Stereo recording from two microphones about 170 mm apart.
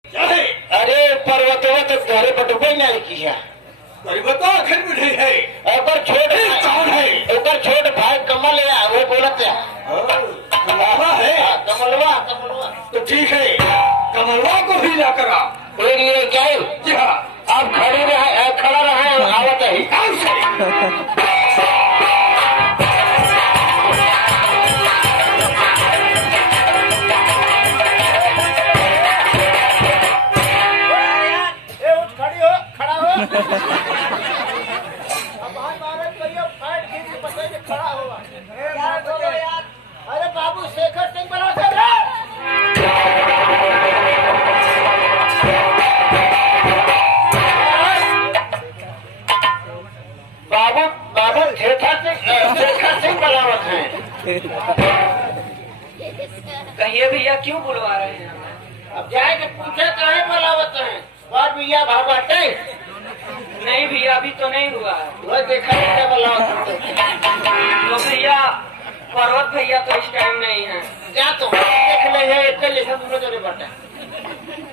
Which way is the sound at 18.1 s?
35° right (ahead or behind).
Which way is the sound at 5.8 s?
40° right (ahead or behind).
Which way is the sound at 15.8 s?
35° right (ahead or behind).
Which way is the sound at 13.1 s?
40° right (ahead or behind).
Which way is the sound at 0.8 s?
40° right (ahead or behind).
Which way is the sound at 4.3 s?
40° right (ahead or behind).